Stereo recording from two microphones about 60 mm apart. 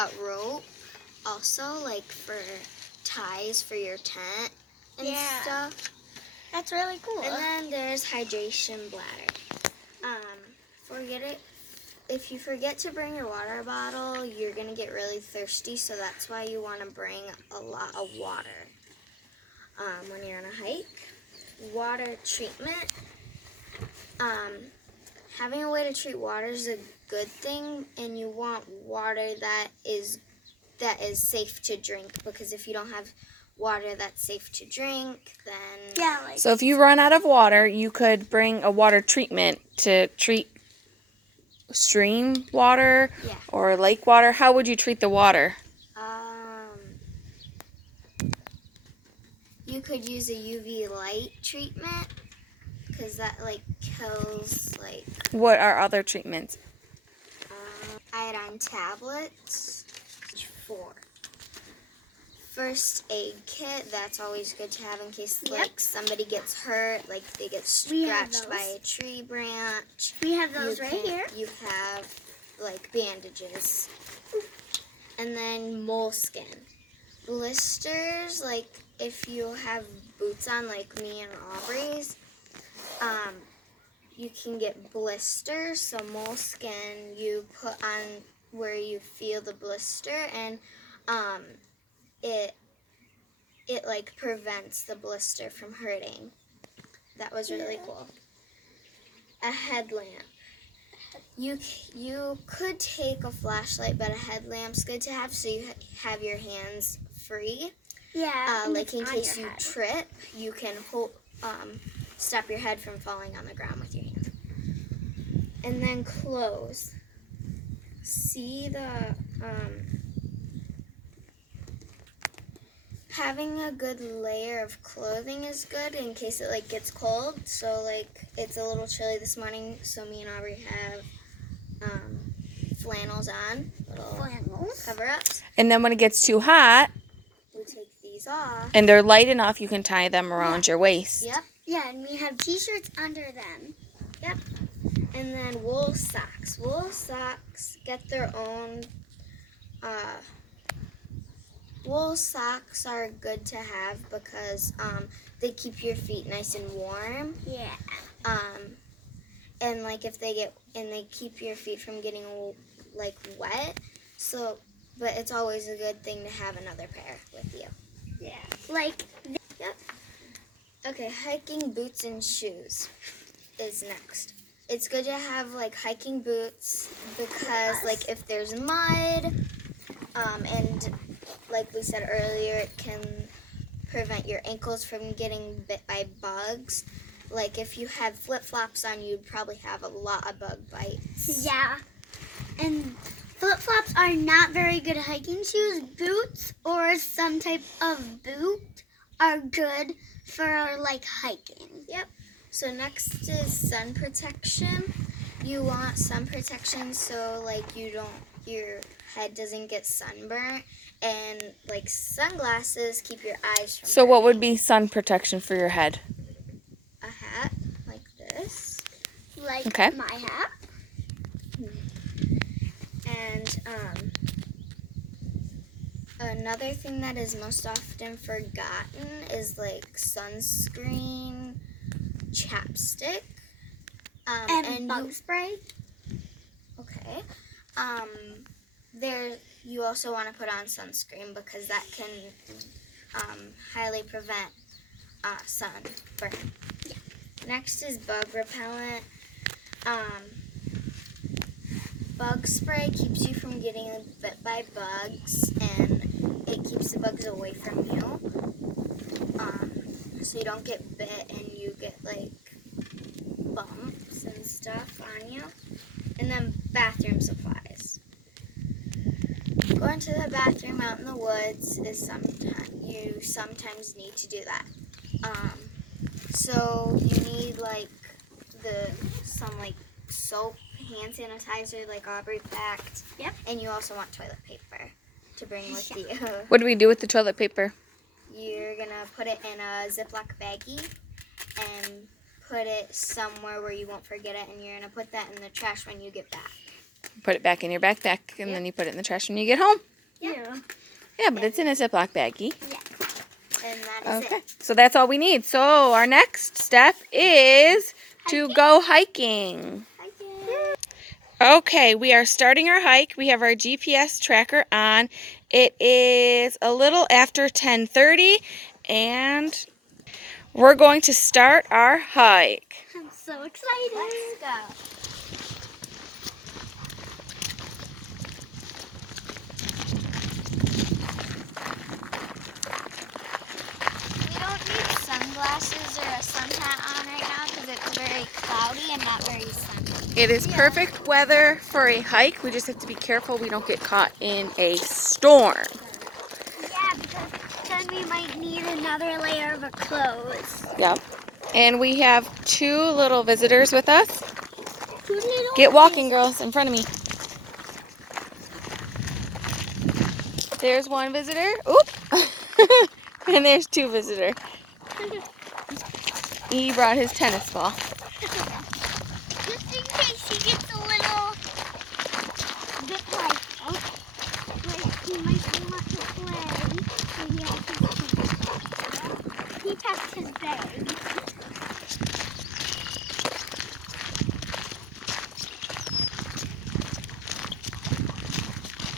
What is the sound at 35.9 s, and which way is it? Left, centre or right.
A woman's voice, right.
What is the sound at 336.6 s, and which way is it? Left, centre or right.
Speech, right.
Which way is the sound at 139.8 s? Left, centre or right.
Centre.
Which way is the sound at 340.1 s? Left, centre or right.
Right.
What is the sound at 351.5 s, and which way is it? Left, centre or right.
Speech, right.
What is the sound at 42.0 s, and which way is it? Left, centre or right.
Speech, right.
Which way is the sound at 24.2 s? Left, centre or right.
Left.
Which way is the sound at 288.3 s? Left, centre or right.
Left.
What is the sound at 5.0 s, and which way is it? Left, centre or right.
A child's voice, right.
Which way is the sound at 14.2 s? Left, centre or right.
Left.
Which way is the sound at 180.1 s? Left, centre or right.
Left.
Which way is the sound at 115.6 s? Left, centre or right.
Left.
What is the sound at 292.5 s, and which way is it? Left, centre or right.
A woman's voice, left.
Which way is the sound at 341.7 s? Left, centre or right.
Right.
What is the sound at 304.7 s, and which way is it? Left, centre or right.
Speech, left.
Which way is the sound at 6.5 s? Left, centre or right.
Right.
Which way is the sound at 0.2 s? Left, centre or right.
Centre.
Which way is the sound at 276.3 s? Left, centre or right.
Left.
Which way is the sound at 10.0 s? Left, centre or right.
Left.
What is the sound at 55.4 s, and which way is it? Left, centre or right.
Speech, right.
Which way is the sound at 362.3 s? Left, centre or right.
Right.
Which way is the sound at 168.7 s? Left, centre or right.
Right.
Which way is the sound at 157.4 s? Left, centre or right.
Right.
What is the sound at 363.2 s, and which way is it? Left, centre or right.
Speech, right.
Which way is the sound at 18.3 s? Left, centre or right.
Left.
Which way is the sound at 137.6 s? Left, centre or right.
Left.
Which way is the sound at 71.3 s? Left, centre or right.
Left.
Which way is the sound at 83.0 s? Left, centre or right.
Left.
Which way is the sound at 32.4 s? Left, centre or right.
Left.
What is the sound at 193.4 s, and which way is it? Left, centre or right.
A child's voice, right.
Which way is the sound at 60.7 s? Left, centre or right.
Left.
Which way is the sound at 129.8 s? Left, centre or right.
Left.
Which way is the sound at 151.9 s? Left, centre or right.
Left.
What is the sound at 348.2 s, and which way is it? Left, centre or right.
Speech, centre.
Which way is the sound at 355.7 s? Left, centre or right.
Right.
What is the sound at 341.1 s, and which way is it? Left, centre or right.
Speech, right.